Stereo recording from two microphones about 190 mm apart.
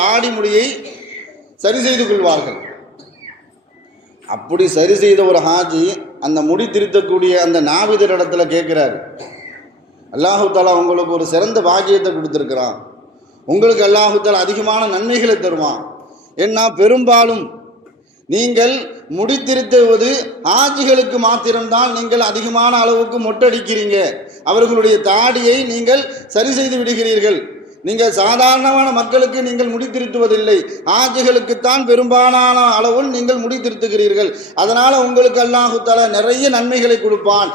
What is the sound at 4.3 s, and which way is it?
A man's voice, 35° right (ahead or behind).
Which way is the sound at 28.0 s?
30° right (ahead or behind).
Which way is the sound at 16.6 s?
35° right (ahead or behind).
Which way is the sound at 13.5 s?
30° right (ahead or behind).